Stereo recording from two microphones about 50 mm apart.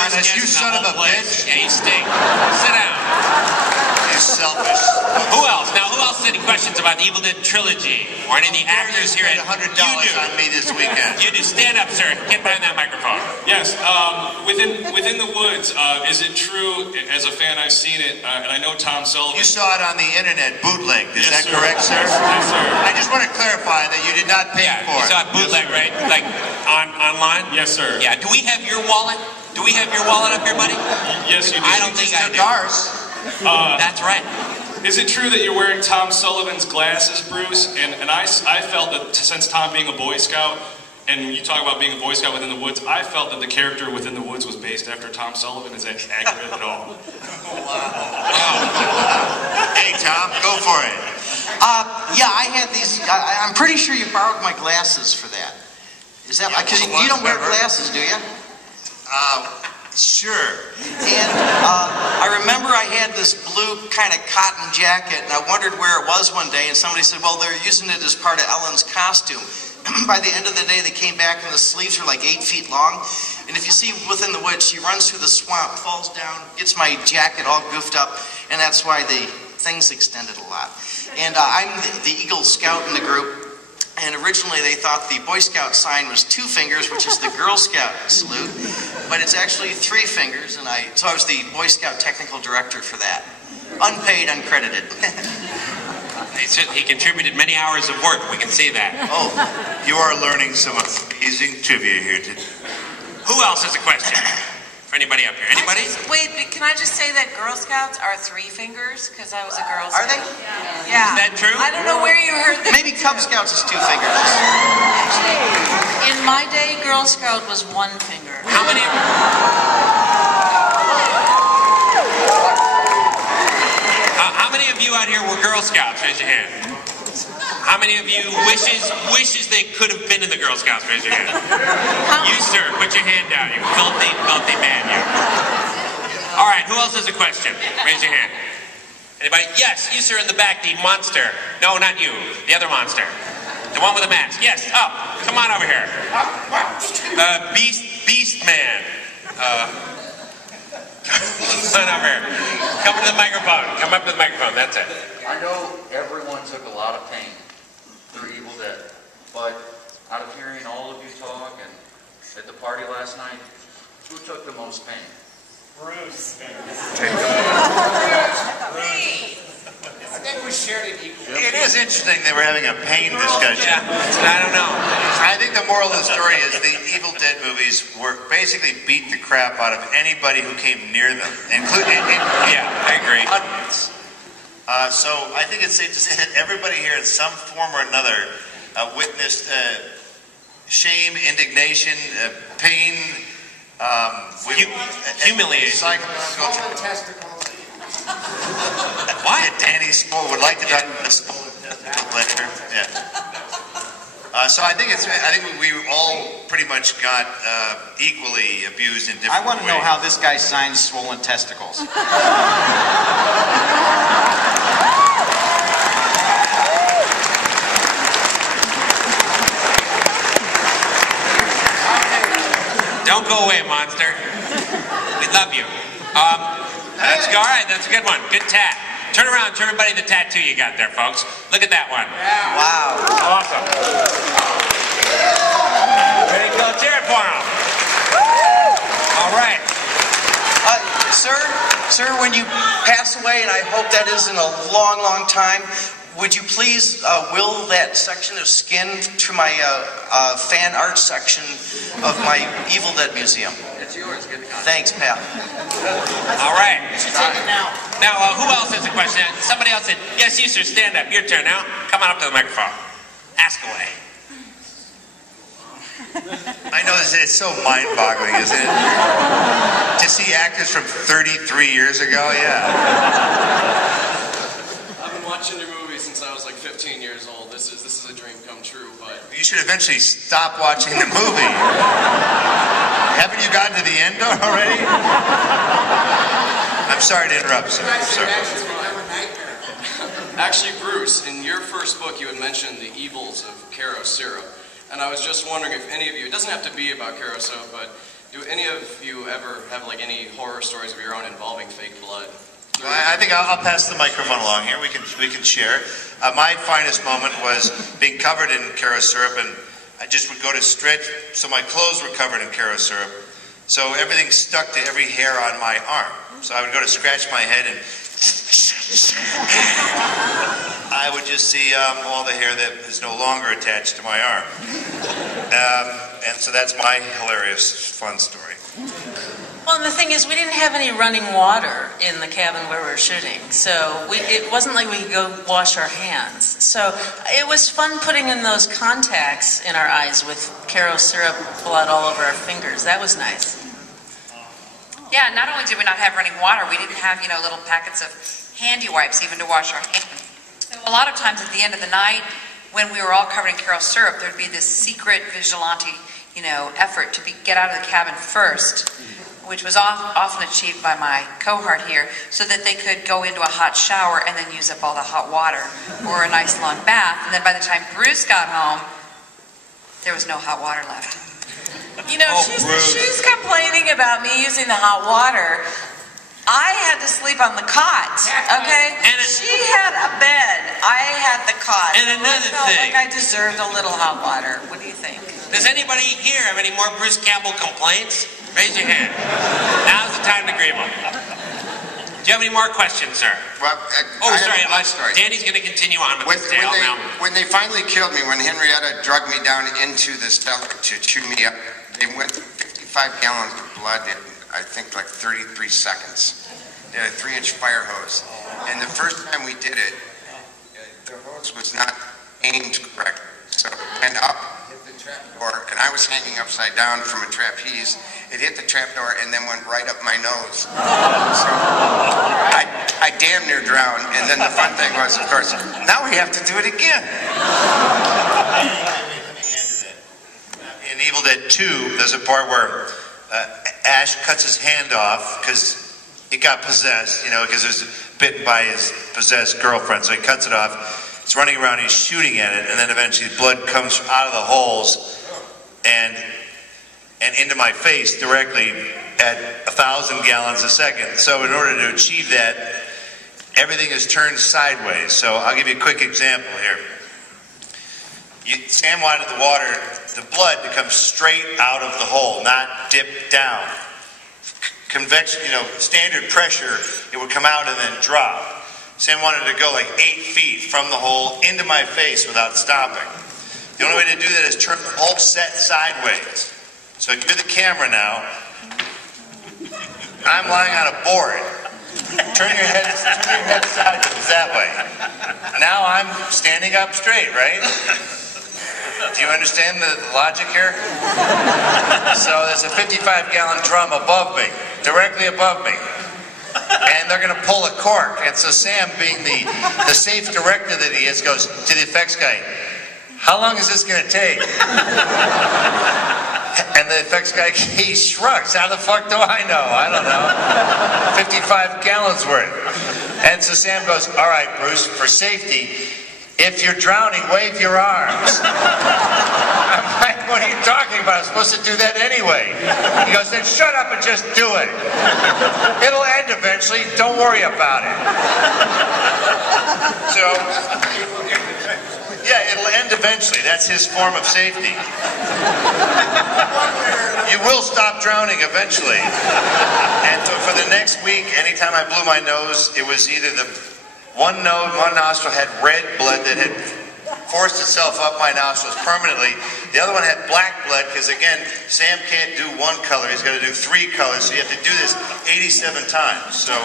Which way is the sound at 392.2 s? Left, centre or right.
Left.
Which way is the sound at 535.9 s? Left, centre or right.
Left.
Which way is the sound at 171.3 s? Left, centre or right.
Left.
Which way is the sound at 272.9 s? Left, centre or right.
Centre.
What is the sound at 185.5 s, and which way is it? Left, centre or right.
A man's voice, left.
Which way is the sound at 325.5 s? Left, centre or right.
Left.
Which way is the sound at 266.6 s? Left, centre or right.
Left.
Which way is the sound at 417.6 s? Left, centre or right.
Left.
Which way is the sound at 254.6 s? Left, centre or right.
Left.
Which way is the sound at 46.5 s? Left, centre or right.
Left.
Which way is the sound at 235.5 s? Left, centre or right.
Centre.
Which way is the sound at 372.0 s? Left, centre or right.
Left.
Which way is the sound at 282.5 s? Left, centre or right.
Centre.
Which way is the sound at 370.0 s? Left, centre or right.
Left.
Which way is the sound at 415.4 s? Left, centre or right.
Left.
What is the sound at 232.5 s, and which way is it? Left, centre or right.
Chop, left.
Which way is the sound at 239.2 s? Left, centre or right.
Left.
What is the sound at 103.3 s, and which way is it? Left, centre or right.
A woman's voice, left.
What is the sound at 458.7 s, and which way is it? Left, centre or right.
A man's voice, left.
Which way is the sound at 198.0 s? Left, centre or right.
Centre.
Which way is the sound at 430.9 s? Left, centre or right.
Left.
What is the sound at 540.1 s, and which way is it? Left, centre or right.
A man's voice, left.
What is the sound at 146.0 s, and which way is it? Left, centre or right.
Speech, centre.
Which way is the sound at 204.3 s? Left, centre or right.
Left.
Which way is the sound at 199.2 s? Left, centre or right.
Left.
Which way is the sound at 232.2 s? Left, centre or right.
Centre.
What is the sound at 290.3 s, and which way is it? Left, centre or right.
A man's voice, left.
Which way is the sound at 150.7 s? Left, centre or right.
Left.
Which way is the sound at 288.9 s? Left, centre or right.
Centre.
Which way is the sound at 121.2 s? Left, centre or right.
Right.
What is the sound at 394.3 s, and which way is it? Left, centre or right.
A man's voice, left.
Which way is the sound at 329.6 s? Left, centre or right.
Left.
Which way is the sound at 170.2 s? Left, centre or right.
Centre.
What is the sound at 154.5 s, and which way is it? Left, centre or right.
A man's voice, left.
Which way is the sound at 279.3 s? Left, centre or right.
Left.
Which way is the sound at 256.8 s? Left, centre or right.
Centre.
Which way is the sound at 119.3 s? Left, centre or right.
Right.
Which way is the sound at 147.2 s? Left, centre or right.
Left.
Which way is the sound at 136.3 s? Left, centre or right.
Left.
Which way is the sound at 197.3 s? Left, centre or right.
Left.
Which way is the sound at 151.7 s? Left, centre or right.
Left.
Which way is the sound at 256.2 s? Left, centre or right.
Left.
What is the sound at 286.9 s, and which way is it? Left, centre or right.
A man's voice, left.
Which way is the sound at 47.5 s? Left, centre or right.
Centre.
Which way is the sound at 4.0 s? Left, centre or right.
Left.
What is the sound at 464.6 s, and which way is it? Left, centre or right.
A man's voice, left.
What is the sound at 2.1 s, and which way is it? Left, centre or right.
Speech, centre.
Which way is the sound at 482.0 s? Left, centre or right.
Left.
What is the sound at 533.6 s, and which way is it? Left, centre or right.
A man's voice, left.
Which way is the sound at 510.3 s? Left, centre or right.
Left.